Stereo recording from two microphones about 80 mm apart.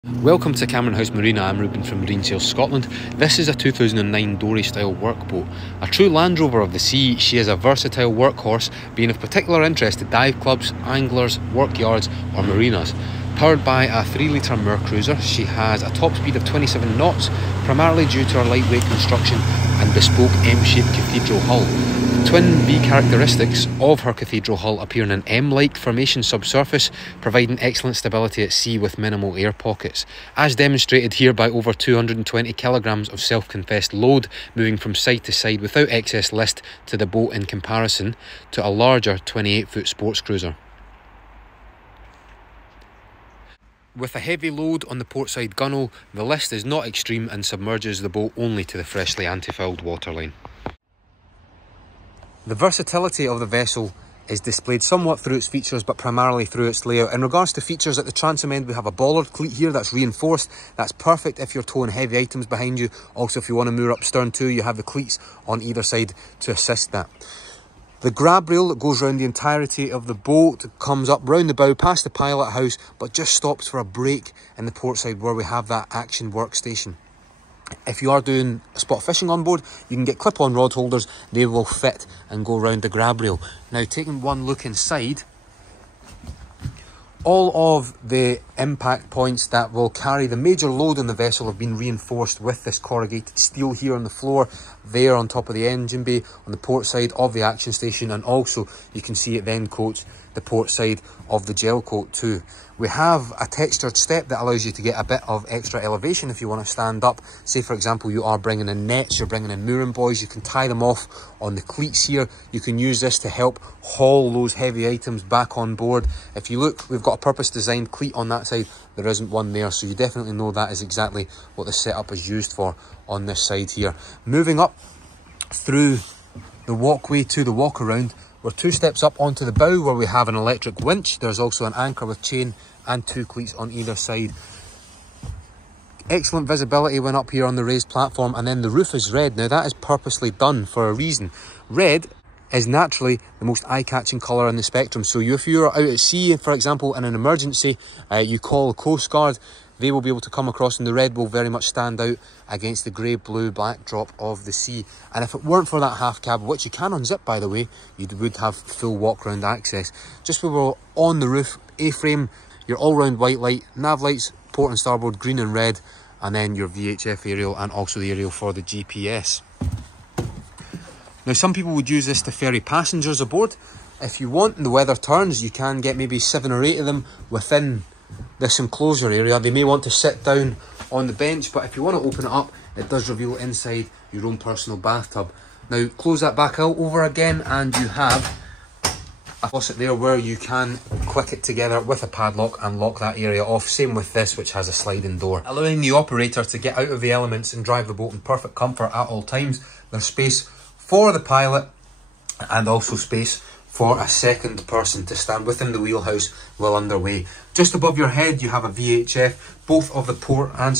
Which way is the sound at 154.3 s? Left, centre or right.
Right.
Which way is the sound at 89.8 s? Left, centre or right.
Right.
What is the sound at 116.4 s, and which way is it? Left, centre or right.
Speech, right.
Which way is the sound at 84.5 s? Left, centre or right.
Centre.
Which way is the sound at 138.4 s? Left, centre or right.
Right.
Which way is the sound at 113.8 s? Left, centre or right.
Right.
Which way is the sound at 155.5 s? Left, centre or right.
Right.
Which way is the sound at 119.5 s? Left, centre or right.
Right.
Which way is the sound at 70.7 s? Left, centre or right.
Right.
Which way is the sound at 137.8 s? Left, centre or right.
Right.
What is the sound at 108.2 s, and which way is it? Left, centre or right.
A man's voice, right.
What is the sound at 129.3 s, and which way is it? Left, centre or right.
Speech, right.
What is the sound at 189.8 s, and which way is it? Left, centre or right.
Speech, left.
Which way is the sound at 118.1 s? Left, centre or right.
Right.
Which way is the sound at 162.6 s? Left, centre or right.
Right.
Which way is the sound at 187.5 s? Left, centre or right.
Centre.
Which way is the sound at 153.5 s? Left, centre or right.
Right.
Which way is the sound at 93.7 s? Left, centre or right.
Right.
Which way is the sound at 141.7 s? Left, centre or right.
Right.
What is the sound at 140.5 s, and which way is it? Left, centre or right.
Speech, right.